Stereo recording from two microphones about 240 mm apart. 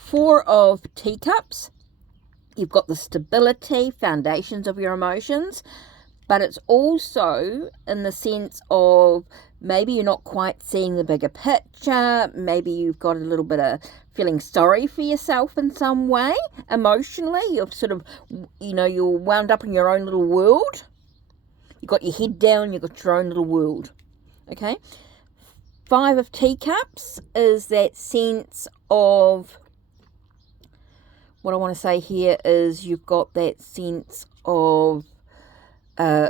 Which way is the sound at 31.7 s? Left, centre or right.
Centre.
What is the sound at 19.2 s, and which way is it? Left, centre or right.
A woman's voice, centre.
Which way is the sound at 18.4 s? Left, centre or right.
Centre.